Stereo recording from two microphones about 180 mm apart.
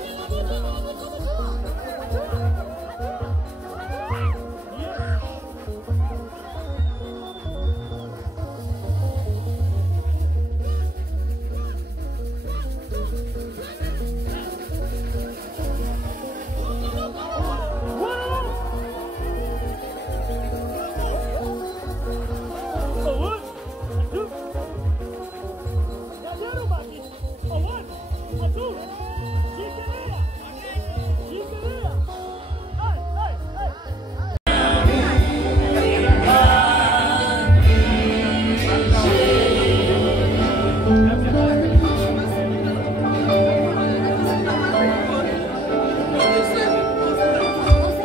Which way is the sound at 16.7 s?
35° right (ahead or behind).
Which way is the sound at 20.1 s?
65° left (ahead or behind).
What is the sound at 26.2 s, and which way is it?
Music, 25° right (ahead or behind).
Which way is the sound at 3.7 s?
5° right (ahead or behind).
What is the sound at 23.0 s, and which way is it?
Music, 5° right (ahead or behind).